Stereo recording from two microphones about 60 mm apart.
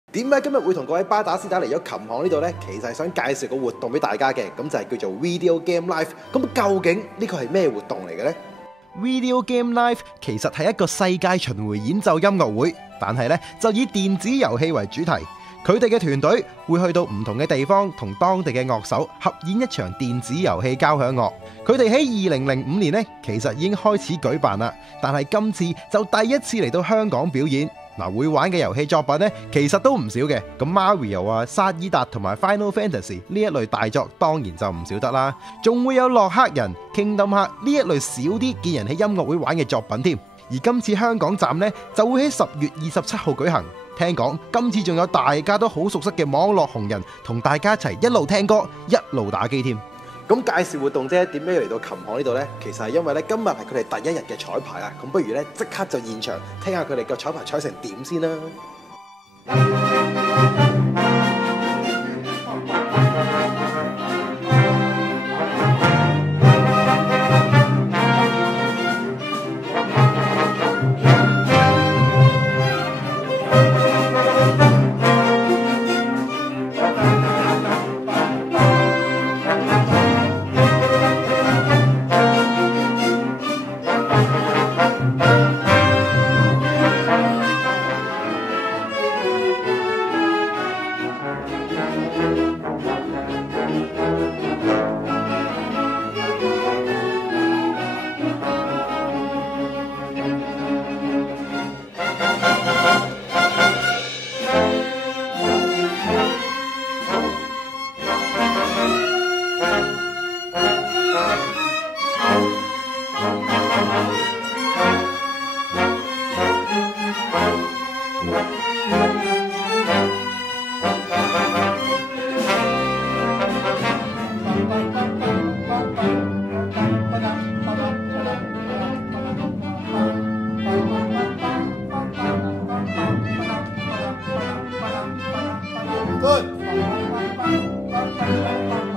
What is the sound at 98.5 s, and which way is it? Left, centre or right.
Music, right.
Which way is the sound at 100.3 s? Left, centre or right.
Centre.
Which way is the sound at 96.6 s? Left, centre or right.
Right.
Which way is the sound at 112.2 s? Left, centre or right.
Centre.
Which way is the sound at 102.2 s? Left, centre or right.
Centre.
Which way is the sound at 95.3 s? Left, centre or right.
Right.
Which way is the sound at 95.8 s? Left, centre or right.
Right.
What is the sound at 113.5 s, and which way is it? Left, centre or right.
Music, centre.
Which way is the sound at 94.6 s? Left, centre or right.
Right.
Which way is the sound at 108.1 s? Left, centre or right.
Centre.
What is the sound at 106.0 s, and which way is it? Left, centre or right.
Music, centre.